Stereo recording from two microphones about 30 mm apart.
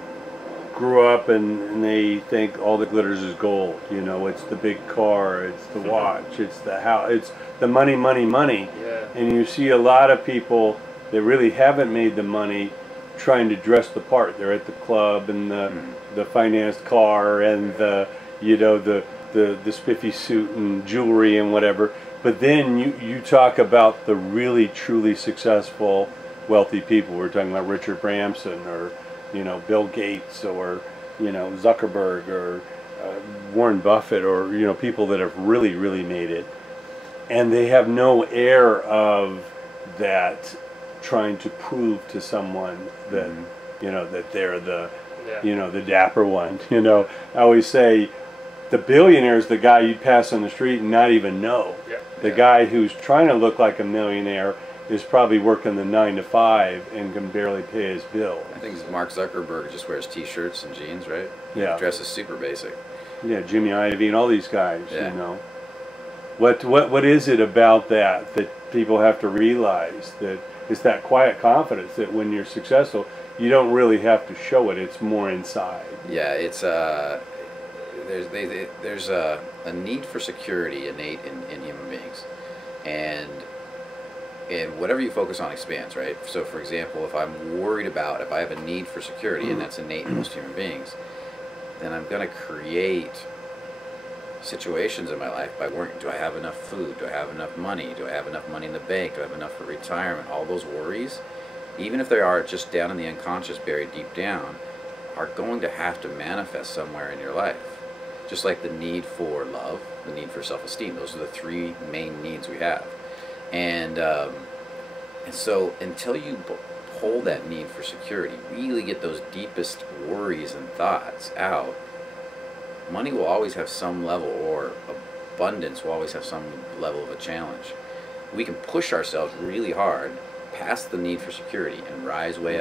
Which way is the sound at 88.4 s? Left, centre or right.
Centre.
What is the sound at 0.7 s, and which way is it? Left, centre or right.
Speech, centre.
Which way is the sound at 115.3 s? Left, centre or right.
Centre.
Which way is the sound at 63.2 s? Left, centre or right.
Centre.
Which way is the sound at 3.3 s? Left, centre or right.
Centre.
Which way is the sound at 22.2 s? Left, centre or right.
Centre.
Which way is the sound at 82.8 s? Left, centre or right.
Centre.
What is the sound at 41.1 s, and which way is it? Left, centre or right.
Speech, right.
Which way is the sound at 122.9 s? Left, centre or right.
Centre.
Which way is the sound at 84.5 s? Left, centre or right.
Centre.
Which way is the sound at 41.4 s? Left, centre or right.
Centre.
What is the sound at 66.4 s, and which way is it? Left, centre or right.
Speech, centre.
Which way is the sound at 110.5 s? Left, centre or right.
Centre.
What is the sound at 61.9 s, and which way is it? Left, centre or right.
Speech, centre.